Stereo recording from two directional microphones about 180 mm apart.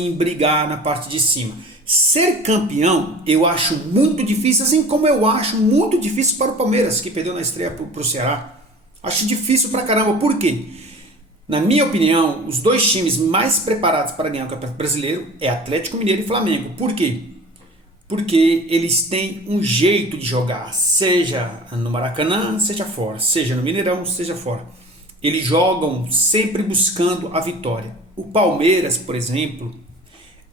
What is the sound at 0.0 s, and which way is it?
Speech, 35° right (ahead or behind).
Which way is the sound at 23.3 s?
30° right (ahead or behind).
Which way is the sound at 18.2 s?
35° right (ahead or behind).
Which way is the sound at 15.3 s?
30° right (ahead or behind).